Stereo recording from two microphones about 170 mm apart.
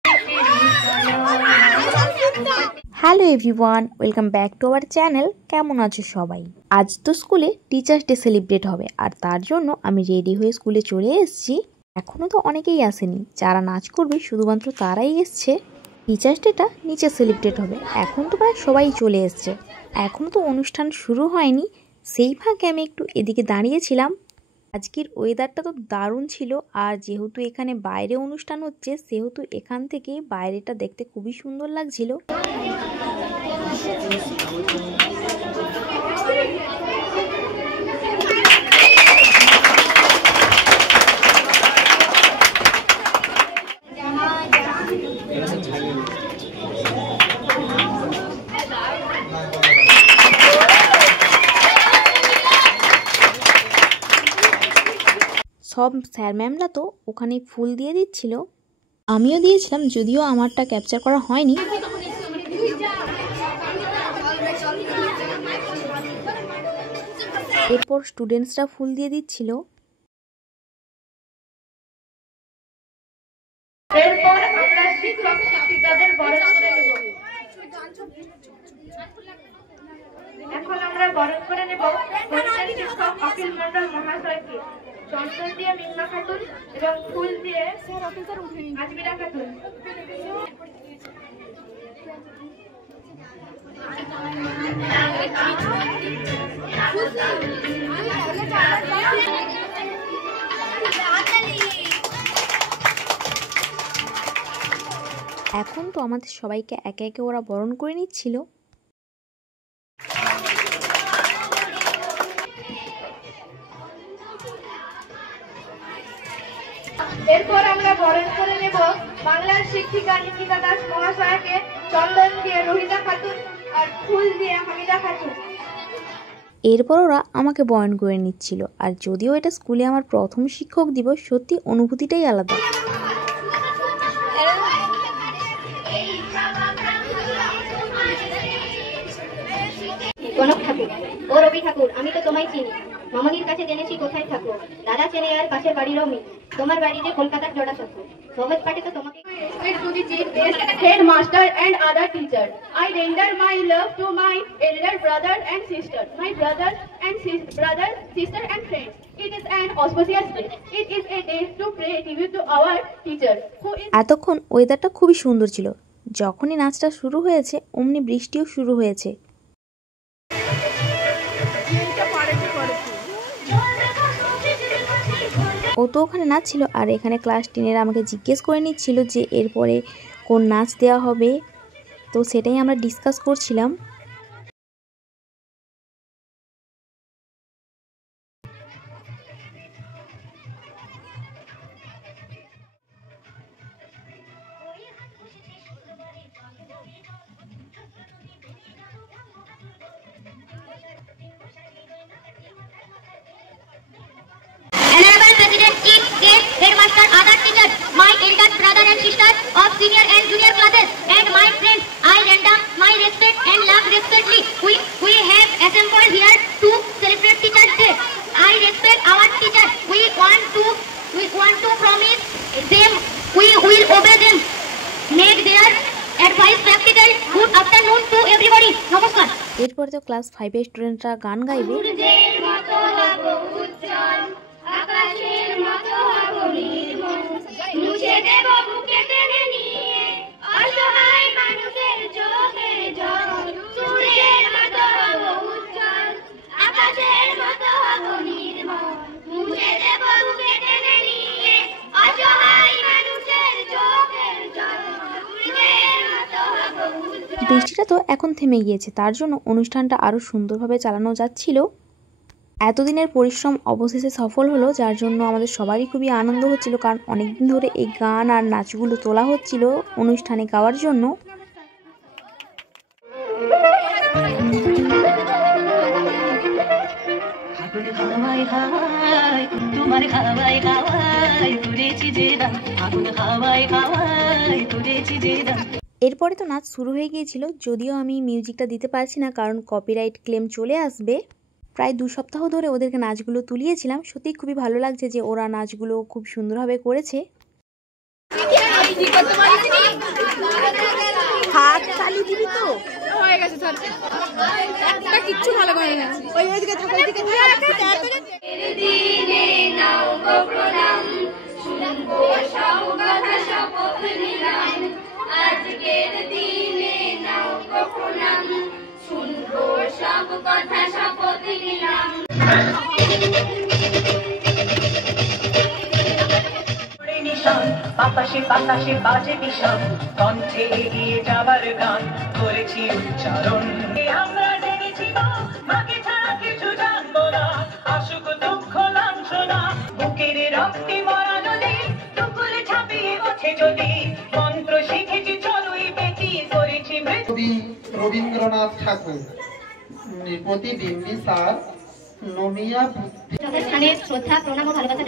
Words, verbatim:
Hello everyone, welcome back to our channel. কেমন আছো সবাই? আজ তো স্কুলে টিচার্স ডে সেলিব্রেট হবে, আর তার জন্য আমি রেডি হয়ে স্কুলে চলে এসেছি। এখনো তো অনেকেই আসেনি, যারা নাচ করবে শুধুমাত্র তারাই এসছে। টিচার্স ডেটা নিচে সেলিব্রেট হবে, এখন তো প্রায় সবাই চলে এসছে। এখনো তো অনুষ্ঠান শুরু হয়নি, সেই ফাঁকে আমি একটু এদিকে দাঁড়িয়েছিলাম। আজকের ওয়েদারটা তো দারুণ ছিল, আর যেহেতু এখানে বাইরে অনুষ্ঠান হচ্ছে সেহেতু এখান থেকে বাইরেটা দেখতে খুবই সুন্দর লাগছিল। সব স্যার ম্যামরা তো ওখানে ফুল দিয়ে দিচ্ছিল, আমিও দিয়েছিলাম, যদিও আমারটা ক্যাপচার করা হয়নি। এরপর স্টুডেন্টসরা ফুল দিয়ে দিচ্ছিল। এরপর আমরা শিক্ষক শিক্ষিকাদের বরণ করে নেব। এখন আমরা বরণ করে নেব শিক্ষক অখিল মন্ডল মহাশয়কে। চন্দন দিয়ে মিন্না খাতুন এবং ফুল দিয়ে আজমিরা খাতুন। এখন তো আমাদের সবাইকে একে একে ওরা বরণ করে নিচ্ছিল। এরপর আমরা বরণ করে নেব বাংলার শিক্ষিকা নিকিতা দাস মহাশয়কে। চন্দন দিয়ে রোহিতা খাতুন আর ফুল দিয়ে হামিদা খাতুন। এরপর ওরা আমাকে বরণ করে নিচ্ছিল, আর যদিও এটা স্কুলে আমার প্রথম শিক্ষক দিবস, সত্যি অনুভূতিটাই আলাদা। কনক ঠাকুর ও রবি ঠাকুর, আমি তো তোমায় চিনি, মামনির কাছে জেনেছি কোথায় থাকো, দাদা চেনে আর পাশের বাড়িরও মেয়ে, তোমার বাড়িতে কলকাতার জোড়া সত্য সহজ পাঠে তো তোমাকে। Headmaster and other teachers, I render my love to my elder brothers and sisters, my brothers and sis brothers, sisters and friends. It is an auspicious day. It is a day to pay tribute to our teacher who is. এতক্ষণ ওয়েদারটা খুবই সুন্দর ছিল, যখনই নাচটা শুরু হয়েছে অমনি বৃষ্টিও শুরু হয়েছে। ও তো ওখানে নাচছিল, আর এখানে ক্লাস টেনের আমাকে জিজ্ঞেস করে নিচ্ছিল যে এরপরে কোন নাচ দেওয়া হবে, তো সেটাই আমরা ডিসকাস করছিলাম। Headmaster, other teachers, my elders, brother and sisters of senior and junior classes, and my friends, I render my respect and love respectfully. We we have assembled here to celebrate Teachers' Day. I respect our teachers. We want to we want to promise them we will obey them. Make their advice practical. Good afternoon to everybody. Namaskar. এরপর তো class five এর স্টুডেন্টরা গান গাইবে। আকাশের মতো হব নির্মল, মুছে দেব বুকে টেনে নিয়ে অসহায় মানুষের চোখের জল। সূর্যের মতো হব উজ্জ্বল, আকাশের মতো হব নির্মল, মুছে দেব বুকে টেনে নিয়ে অসহায় মানুষের চোখের জল। সূর্যের মতো হব উজ্জ্বল। বৃষ্টিটা তো এখন থেমে গিয়েছে, তার জন্য অনুষ্ঠানটা আরো সুন্দরভাবে চালানো যাচ্ছিল। এতদিনের পরিশ্রম অবশেষে সফল হলো, যার জন্য আমাদের সবারই খুবই আনন্দ হচ্ছিল, কারণ অনেকদিন ধরে এই গান আর নাচগুলো তোলা হচ্ছিল অনুষ্ঠানে গাওয়ার জন্য। তোমার খাওয়াই খাওয়াই তুলেছি যে দাম, আগুন খাওয়াই খাওয়াই তুলেছি যে দাম। এরপরে তো নাচ শুরু হয়ে গিয়েছিল, যদিও আমি মিউজিকটা দিতে পারছি না কারণ কপিরাইট ক্লেম চলে আসবে। প্রায় দু সপ্তাহ ধরে ওদেরকে নাচগুলো তুলিয়েছিলাম, সত্যি খুবই ভালো লাগছে যে ওরা নাচগুলো খুব সুন্দরভাবে করেছে। হাত তালি দিবি তো হয়ে গেছে স্যার, একটা কিচ্ছু ভালো করে না। ওই ওইদিকে থাকো, ওইদিকে থাকো। দিনে নাও গো প্রণাম, শুনবো সব কথা শপথ নিলাম। আজকের দিনে নাও গো প্রণাম, শুনবো সব কথা শপথ নিলাম। বাতাসে বাতাসে বাজে বিষম, কণ্ঠে এগিয়ে যাবার গান করেছি উচ্চারণ। আমরা জেনেছি মাকে ছাড়া কিছু জানবো না, আসুক দুঃখ লাঞ্ছনা, বুকের রক্তে মরা নদী টুকুর ছাপিয়ে ওঠে যদি। মন্ত্র শিখেছি চলুই বেটি করেছি কবি রবীন্দ্রনাথ ঠাকুর। প্রতিবিম্বি স্যার নমিয়া বুদ্ধি শ্রদ্ধা প্রণাম ও ভালোবাসা।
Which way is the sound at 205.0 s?
25° right (ahead or behind).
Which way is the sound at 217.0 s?
25° right (ahead or behind).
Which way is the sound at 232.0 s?
20° right (ahead or behind).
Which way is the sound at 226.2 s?
30° right (ahead or behind).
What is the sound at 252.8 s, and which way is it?
Music, 25° right (ahead or behind).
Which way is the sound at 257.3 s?
20° right (ahead or behind).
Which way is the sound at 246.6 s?
25° right (ahead or behind).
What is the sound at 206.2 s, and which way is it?
Children playing, 25° right (ahead or behind).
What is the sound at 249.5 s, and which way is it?
Music, 20° right (ahead or behind).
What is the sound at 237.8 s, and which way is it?
Child singing, 25° right (ahead or behind).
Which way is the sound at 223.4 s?
20° right (ahead or behind).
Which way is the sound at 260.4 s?
20° right (ahead or behind).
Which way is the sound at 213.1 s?
25° right (ahead or behind).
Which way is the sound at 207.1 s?
25° right (ahead or behind).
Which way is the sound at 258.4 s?
25° right (ahead or behind).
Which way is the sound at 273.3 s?
20° right (ahead or behind).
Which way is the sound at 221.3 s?
20° right (ahead or behind).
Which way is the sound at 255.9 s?
25° right (ahead or behind).